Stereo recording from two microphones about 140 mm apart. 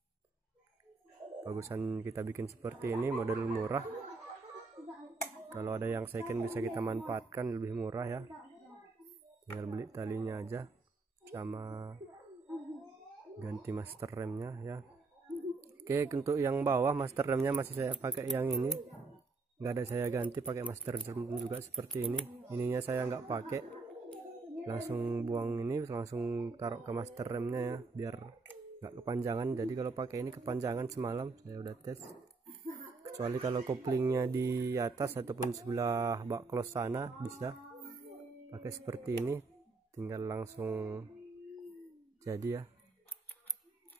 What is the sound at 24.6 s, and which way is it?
Music, 15° right (ahead or behind).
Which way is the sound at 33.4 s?
30° right (ahead or behind).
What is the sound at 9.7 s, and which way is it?
A man's voice, 15° right (ahead or behind).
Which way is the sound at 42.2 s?
25° right (ahead or behind).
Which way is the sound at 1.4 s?
20° right (ahead or behind).